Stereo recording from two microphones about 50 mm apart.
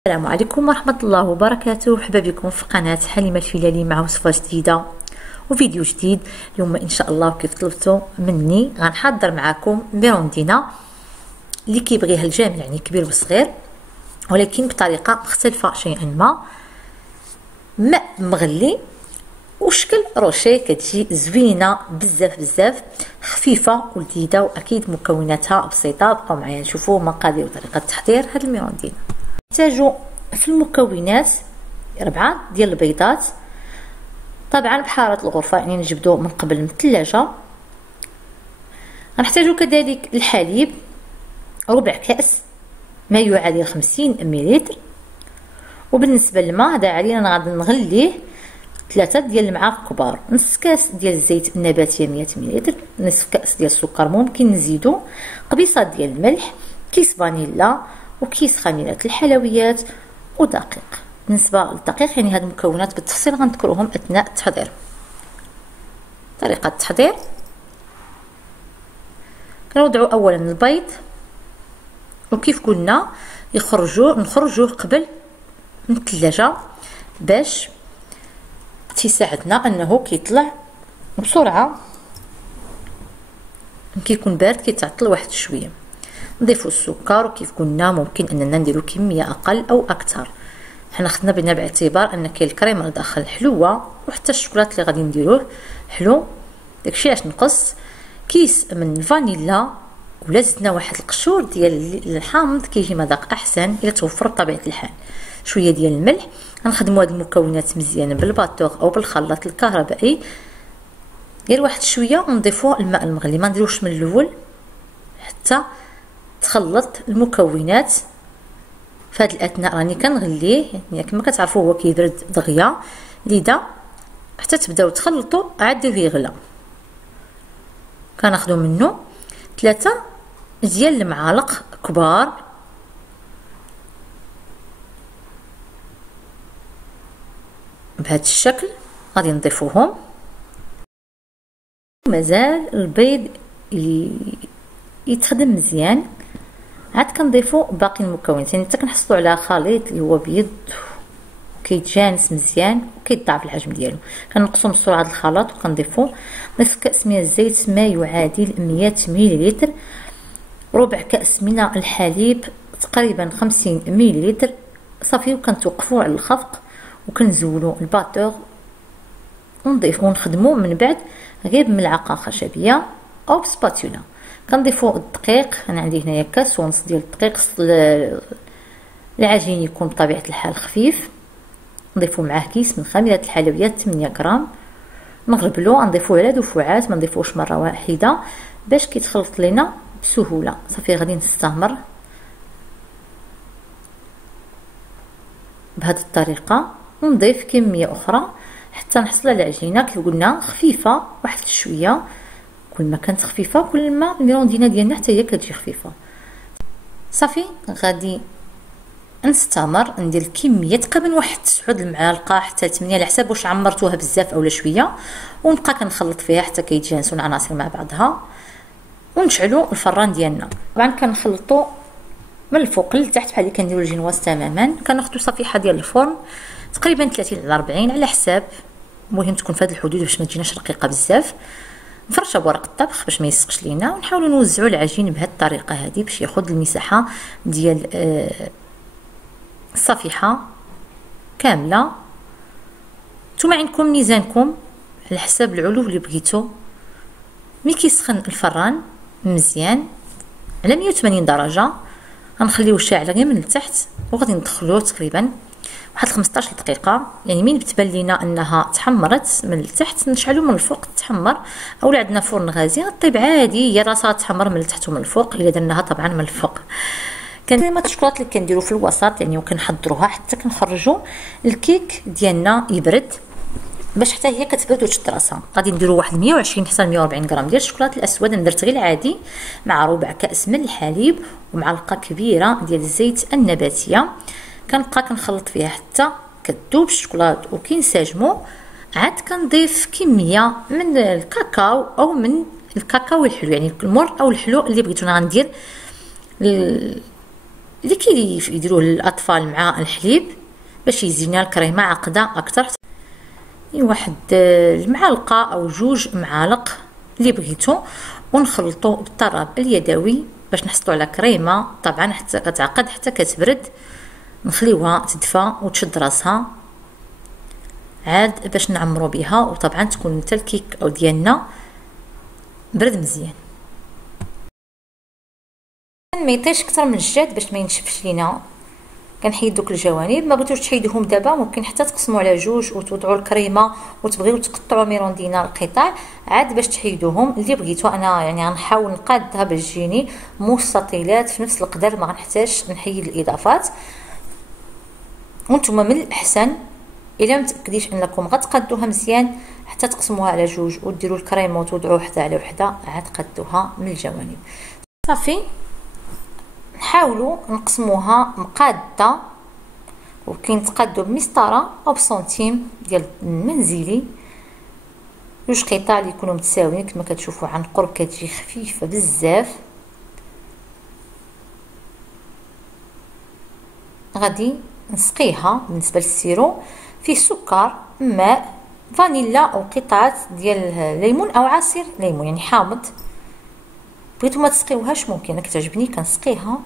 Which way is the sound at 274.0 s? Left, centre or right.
Centre.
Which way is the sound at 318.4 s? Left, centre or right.
Centre.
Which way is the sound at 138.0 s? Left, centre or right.
Centre.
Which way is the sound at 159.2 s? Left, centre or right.
Left.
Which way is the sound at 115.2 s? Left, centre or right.
Centre.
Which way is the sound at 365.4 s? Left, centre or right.
Centre.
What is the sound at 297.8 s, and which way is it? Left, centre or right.
A woman's voice, centre.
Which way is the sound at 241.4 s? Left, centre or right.
Centre.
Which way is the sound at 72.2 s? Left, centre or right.
Centre.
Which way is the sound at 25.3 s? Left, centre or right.
Centre.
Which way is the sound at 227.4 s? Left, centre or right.
Centre.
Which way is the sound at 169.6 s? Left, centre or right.
Left.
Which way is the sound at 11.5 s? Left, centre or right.
Centre.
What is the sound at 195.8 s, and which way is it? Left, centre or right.
A woman's voice, left.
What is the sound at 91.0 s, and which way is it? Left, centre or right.
A woman's voice, centre.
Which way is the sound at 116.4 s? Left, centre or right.
Centre.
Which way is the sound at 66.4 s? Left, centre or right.
Centre.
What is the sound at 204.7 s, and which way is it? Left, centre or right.
A woman's voice, left.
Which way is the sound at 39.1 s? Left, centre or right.
Left.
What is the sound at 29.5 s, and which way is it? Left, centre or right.
A woman's voice, left.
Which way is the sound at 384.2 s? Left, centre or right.
Centre.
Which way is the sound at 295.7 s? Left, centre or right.
Centre.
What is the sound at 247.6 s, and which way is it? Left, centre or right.
Speech, centre.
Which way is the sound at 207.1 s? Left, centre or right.
Centre.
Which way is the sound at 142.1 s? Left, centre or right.
Left.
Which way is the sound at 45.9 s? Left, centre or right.
Left.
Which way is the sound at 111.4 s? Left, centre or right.
Centre.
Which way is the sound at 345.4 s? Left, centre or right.
Centre.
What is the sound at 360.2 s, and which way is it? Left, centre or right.
A woman's voice, centre.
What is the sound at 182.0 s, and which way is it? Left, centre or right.
A woman's voice, left.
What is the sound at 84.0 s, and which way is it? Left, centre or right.
Speech, centre.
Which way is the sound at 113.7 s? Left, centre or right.
Centre.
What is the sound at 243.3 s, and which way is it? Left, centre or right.
Speech, centre.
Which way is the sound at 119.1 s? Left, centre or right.
Centre.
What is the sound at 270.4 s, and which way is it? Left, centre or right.
Speech, right.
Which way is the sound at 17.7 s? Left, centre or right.
Centre.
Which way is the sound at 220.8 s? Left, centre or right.
Left.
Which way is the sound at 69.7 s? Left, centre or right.
Centre.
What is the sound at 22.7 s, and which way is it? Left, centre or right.
A woman's voice, centre.